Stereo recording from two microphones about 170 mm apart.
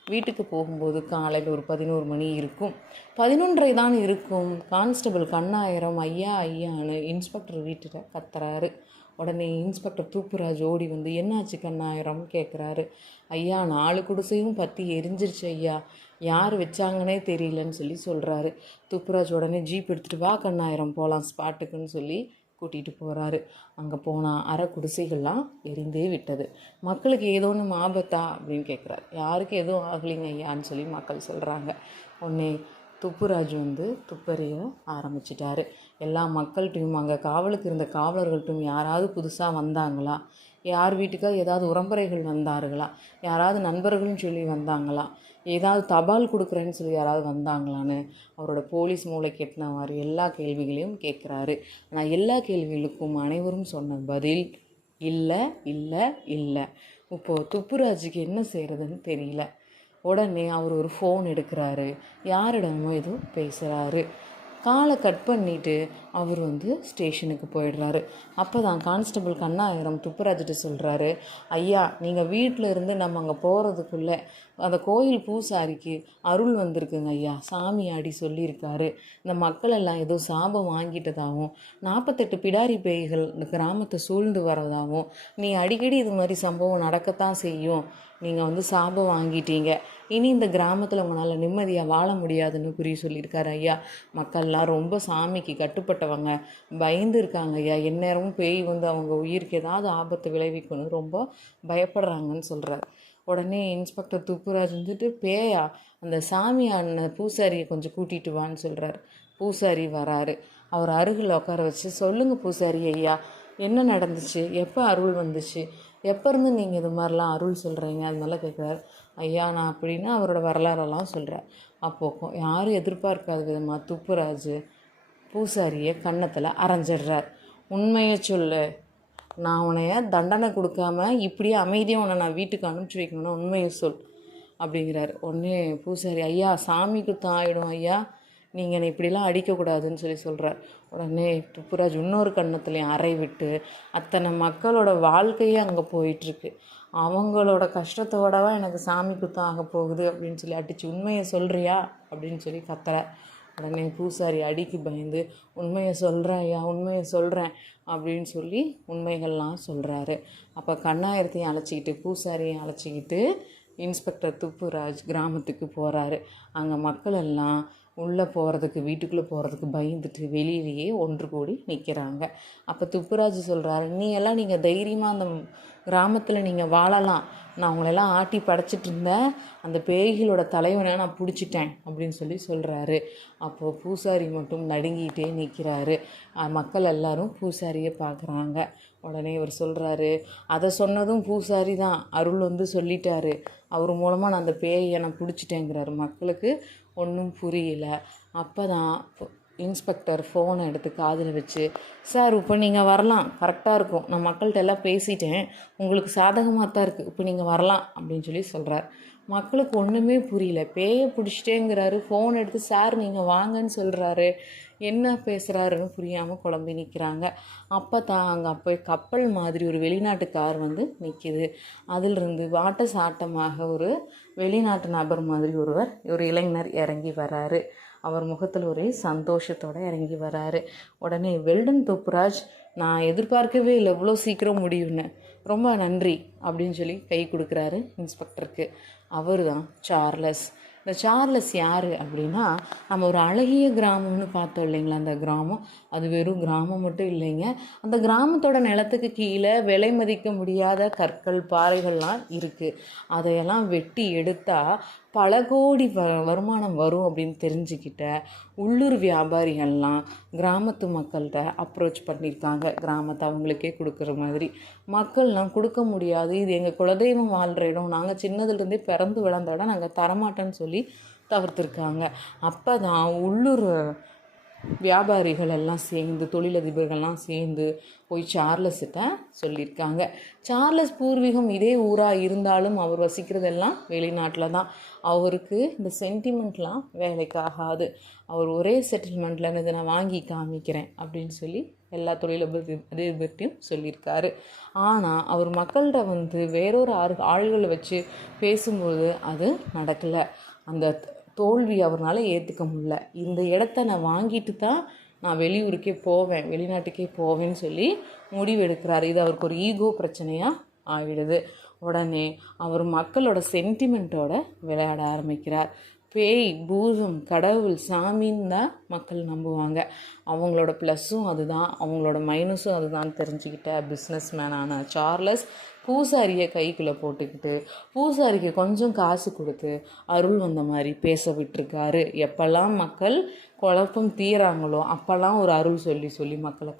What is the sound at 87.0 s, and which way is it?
A woman's voice, 50° left (ahead or behind).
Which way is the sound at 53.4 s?
55° left (ahead or behind).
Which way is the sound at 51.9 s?
45° left (ahead or behind).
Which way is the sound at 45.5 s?
45° left (ahead or behind).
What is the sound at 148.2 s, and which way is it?
A woman's voice, 35° left (ahead or behind).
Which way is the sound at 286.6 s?
35° left (ahead or behind).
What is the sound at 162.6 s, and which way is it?
Speech, 20° left (ahead or behind).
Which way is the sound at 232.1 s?
35° left (ahead or behind).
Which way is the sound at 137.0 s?
50° left (ahead or behind).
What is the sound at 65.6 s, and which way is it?
Speech, 55° left (ahead or behind).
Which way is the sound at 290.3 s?
35° left (ahead or behind).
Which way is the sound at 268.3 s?
30° left (ahead or behind).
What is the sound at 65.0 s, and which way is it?
Speech, 40° left (ahead or behind).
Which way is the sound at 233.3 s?
50° left (ahead or behind).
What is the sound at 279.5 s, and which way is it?
A woman's voice, 35° left (ahead or behind).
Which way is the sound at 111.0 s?
35° left (ahead or behind).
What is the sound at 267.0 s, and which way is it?
Speech, 55° left (ahead or behind).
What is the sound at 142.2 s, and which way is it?
A woman's voice, 40° left (ahead or behind).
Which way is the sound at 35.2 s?
45° left (ahead or behind).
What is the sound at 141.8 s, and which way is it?
Speech, 55° left (ahead or behind).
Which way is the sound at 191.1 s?
25° left (ahead or behind).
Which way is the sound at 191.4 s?
45° left (ahead or behind).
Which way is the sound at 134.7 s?
40° left (ahead or behind).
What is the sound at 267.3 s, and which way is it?
A woman's voice, 40° left (ahead or behind).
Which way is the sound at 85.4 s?
40° left (ahead or behind).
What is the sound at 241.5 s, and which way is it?
Speech, 40° left (ahead or behind).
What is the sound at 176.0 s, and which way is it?
Speech, 35° left (ahead or behind).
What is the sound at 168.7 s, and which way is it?
Speech, 40° left (ahead or behind).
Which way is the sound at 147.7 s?
20° left (ahead or behind).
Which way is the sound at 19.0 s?
45° left (ahead or behind).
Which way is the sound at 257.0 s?
30° left (ahead or behind).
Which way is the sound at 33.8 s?
25° left (ahead or behind).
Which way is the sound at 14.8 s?
50° left (ahead or behind).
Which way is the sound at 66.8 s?
55° left (ahead or behind).